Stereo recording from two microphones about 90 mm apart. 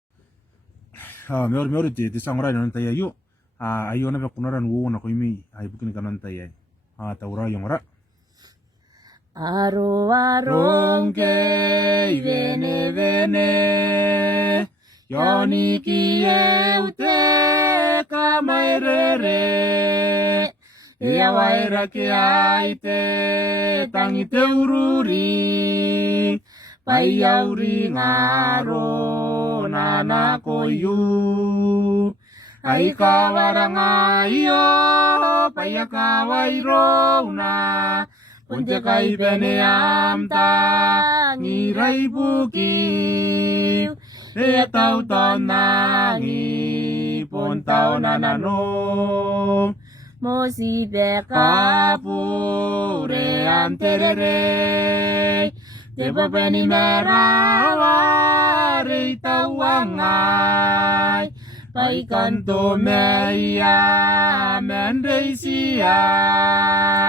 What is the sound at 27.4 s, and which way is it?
Music, 20° left (ahead or behind).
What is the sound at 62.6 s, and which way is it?
Mantra, 20° left (ahead or behind).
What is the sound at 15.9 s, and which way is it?
A capella, 55° right (ahead or behind).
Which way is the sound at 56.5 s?
45° right (ahead or behind).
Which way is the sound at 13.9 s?
20° left (ahead or behind).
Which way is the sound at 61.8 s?
55° right (ahead or behind).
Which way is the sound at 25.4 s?
35° right (ahead or behind).